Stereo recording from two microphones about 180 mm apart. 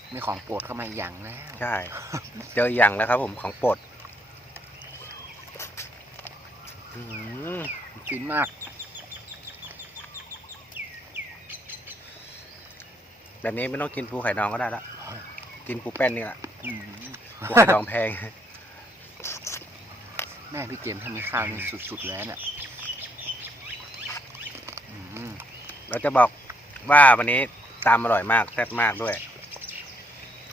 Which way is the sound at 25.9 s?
10° left (ahead or behind).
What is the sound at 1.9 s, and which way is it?
Speech, 15° right (ahead or behind).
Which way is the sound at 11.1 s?
10° right (ahead or behind).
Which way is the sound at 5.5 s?
15° left (ahead or behind).